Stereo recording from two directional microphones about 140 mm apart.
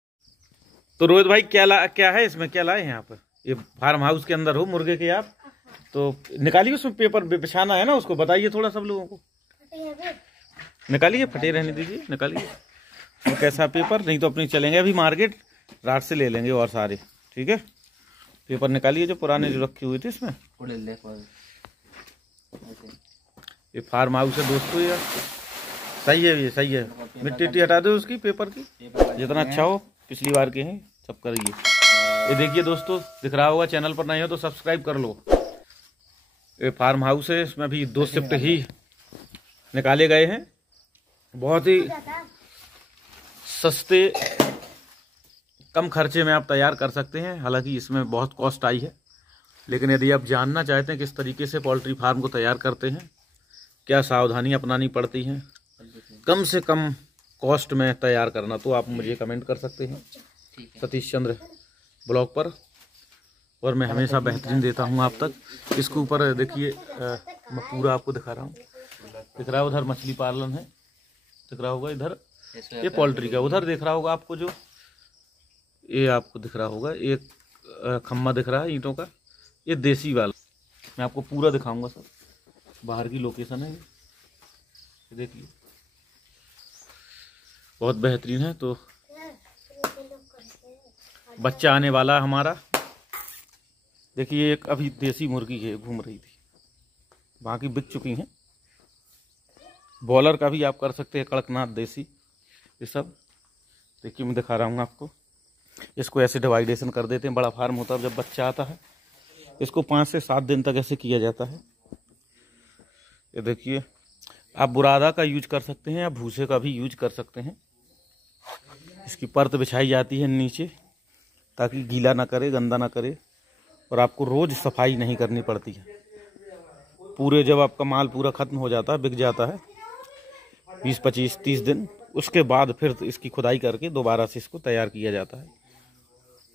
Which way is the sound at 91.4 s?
10° right (ahead or behind).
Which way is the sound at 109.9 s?
80° right.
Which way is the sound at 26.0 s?
20° right (ahead or behind).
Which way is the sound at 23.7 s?
10° right (ahead or behind).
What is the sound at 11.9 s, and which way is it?
A man's voice, 5° right (ahead or behind).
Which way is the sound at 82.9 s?
40° left (ahead or behind).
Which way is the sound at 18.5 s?
30° right (ahead or behind).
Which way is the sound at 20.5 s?
70° right (ahead or behind).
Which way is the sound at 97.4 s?
20° right (ahead or behind).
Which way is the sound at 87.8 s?
Centre (ahead or behind).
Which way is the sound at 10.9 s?
Centre (ahead or behind).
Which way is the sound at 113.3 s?
25° right (ahead or behind).